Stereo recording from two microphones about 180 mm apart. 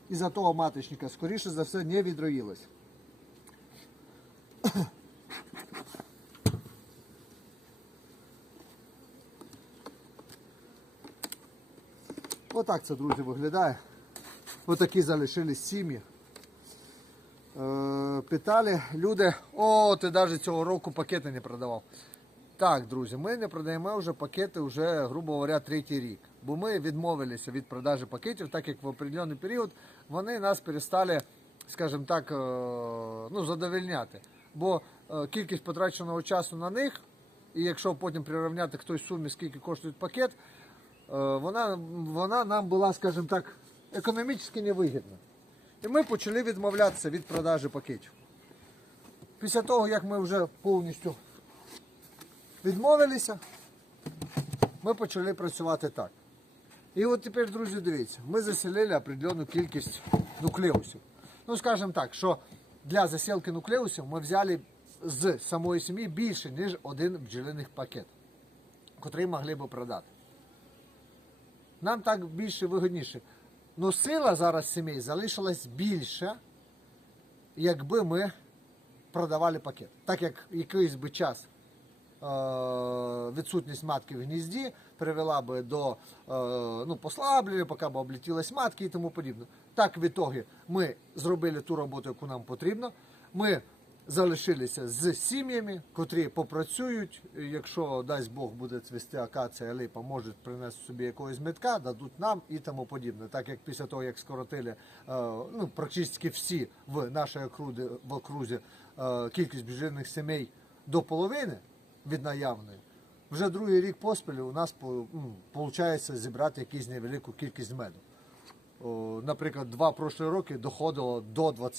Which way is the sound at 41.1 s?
10° right (ahead or behind).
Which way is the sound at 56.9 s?
Centre (ahead or behind).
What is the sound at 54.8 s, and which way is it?
Speech, 10° right (ahead or behind).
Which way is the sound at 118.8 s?
15° right (ahead or behind).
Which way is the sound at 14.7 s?
15° right (ahead or behind).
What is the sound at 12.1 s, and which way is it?
Typing, 20° right (ahead or behind).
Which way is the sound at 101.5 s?
15° right (ahead or behind).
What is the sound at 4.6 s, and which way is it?
Throat clearing, 20° right (ahead or behind).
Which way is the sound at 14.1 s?
10° left (ahead or behind).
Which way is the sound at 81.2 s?
10° right (ahead or behind).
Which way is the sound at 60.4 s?
15° right (ahead or behind).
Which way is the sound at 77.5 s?
10° right (ahead or behind).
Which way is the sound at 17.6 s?
15° right (ahead or behind).